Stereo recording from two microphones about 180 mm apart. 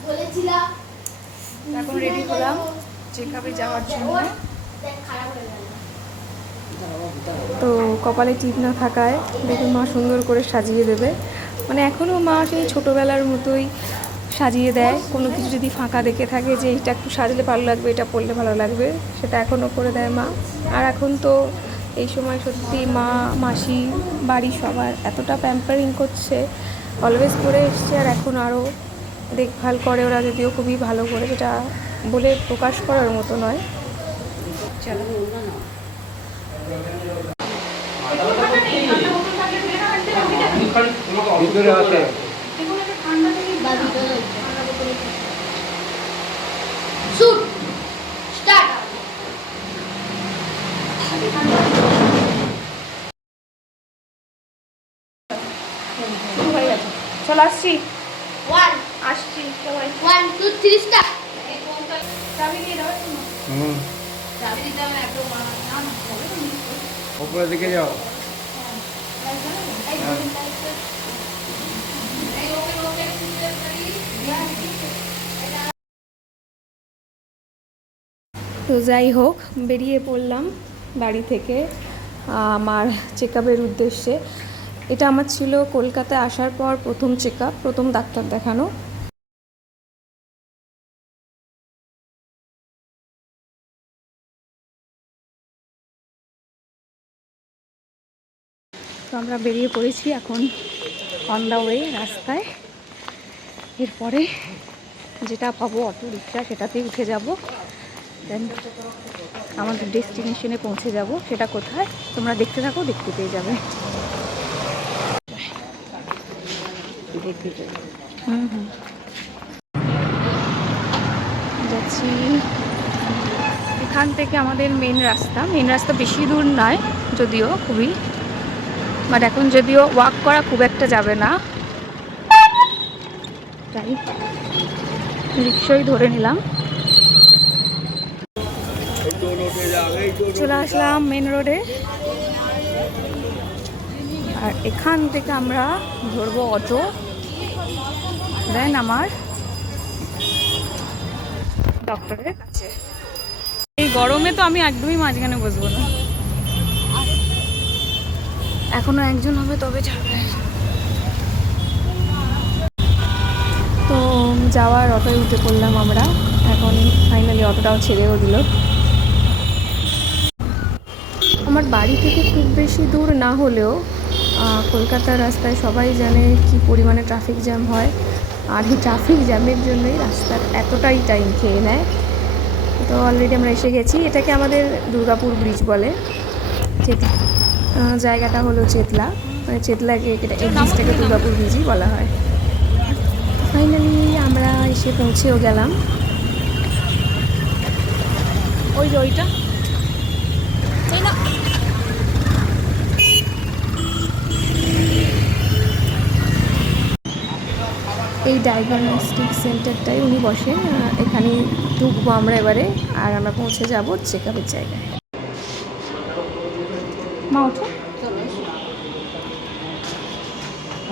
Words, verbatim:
এখন রেডি হলাম চেকআপে যাওয়ার জন্য। তো কপালে টিপ না থাকায় দেখুন মা সুন্দর করে সাজিয়ে দেবে, মানে এখনও মা সেই ছোটোবেলার মতোই সাজিয়ে দেয়। কোনো কিছু যদি ফাঁকা দেখে থাকে যে এটা একটু সাজলে ভালো লাগবে, এটা পরলে ভালো লাগবে, সেটা এখনও করে দেয় মা। আর এখন তো এই সময় সত্যি মা মাসি বাড়ি সবার এতটা প্যাম্পারিং করছে, অলওয়েজ করে এসছে, আর এখন আরও দেখভাল করে ওরা, যদিও খুবই ভালো করে, যেটা বলে প্রকাশ করার মতো নয়। চলো চলো আসছি, ওয়ান আসছি সবাই, ওয়ান টু থ্রি স্টার্ট। চাবি দিয়ে দাও। হুম চাবি দিতে হবে একদম না না উপরে দিকে যাও। এই ওকে ওকে ক্লিয়ার করি। তো যাই হোক বেরিয়ে পড়লাম বাড়ি থেকে আমার চেকআপের উদ্দেশ্যে। এটা আমার ছিল কলকাতায় আসার পর প্রথম চেকআপ, প্রথম ডাক্তার দেখানো। তো আমরা বেরিয়ে পড়েছি এখন অন দ্য ওয়ে রাস্তায়। এরপরে যেটা পাবো অটো রিক্সা সেটাতেই উঠে যাব, দেন আমাদের ডেস্টিনেশনে পৌঁছে যাব। সেটা কোথায় তোমরা দেখতে থাকো, দেখতে পেয়ে যাবে। হুম হুম যাচ্ছি এখান থেকে আমাদের মেন রাস্তা। মেন রাস্তা বেশি দূর নয় যদিও, খুবই, বাট এখন যদিও ওয়াক করা খুব একটা যাবে না, তাই রিক্সাই ধরে নিলাম। চলে আসলাম মেন রোডে, আর এখান থেকে আমরা ধরবো অটো, দেন আমার ডক্টরের কাছে। এই গরমে তো আমি একদমই মাঝখানে বসবো না, এখনো একজন হবে তবে ছাড়বে। তো যাওয়ার অটোয় উঠে পড়লাম আমরা, এখন ফাইনালি অটোটাও ছেড়েও দিল। আমার বাড়ি থেকে খুব বেশি দূর না হলেও কলকাতার রাস্তায় সবাই জানে কি পরিমাণে ট্রাফিক জ্যাম হয়, আর এই ট্রাফিক জ্যামের জন্যই রাস্তার এতটাই টাইম খেয়ে নেয়। তো অলরেডি আমরা এসে গেছি, এটাকে আমাদের দুর্গাপুর ব্রিজ বলে। জায়গাটা হলো চেতলা, মানে চেতলাকে এটা এই ব্রিজটাকে দুর্গাপুর ব্রিজই বলা হয়। ফাইনালি আমরা এসে পৌঁছেও গেলাম। ওই যে ওইটা এই ডায়াগনস্টিক সেন্টারটাই উনি বসেন, এখানেই ঢুকবো আমরা এবারে, আর আমরা পৌঁছে যাব চেকআপের জায়গায়। মা ওঠো।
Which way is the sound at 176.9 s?
20° right (ahead or behind).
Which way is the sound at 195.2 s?
25° right (ahead or behind).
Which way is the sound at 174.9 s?
15° right (ahead or behind).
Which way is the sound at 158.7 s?
15° left (ahead or behind).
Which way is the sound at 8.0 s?
10° right (ahead or behind).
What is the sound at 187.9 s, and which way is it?
A woman's voice, 20° right (ahead or behind).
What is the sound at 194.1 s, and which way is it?
Vehicle, 25° right (ahead or behind).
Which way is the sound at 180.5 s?
15° right (ahead or behind).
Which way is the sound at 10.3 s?
10° right (ahead or behind).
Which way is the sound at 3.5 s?
10° left (ahead or behind).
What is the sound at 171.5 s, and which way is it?
Speech, 25° right (ahead or behind).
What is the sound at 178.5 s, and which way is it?
A woman's voice, 20° right (ahead or behind).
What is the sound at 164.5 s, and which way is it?
Speech, 20° right (ahead or behind).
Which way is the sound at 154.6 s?
10° left (ahead or behind).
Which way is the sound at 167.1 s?
20° right (ahead or behind).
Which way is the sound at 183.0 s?
20° right (ahead or behind).